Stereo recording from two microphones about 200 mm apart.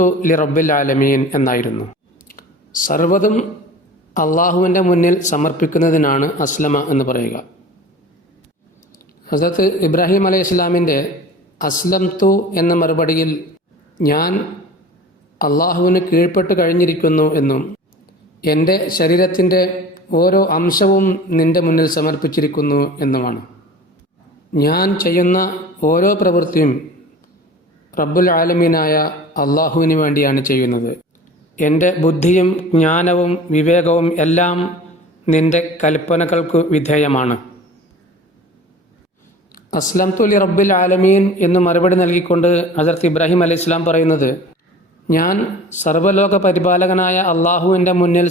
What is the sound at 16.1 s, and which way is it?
A man's voice, 45° left (ahead or behind).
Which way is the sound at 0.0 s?
40° left (ahead or behind).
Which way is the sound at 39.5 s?
45° left (ahead or behind).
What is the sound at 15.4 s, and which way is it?
A man's voice, 45° left (ahead or behind).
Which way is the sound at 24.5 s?
50° left (ahead or behind).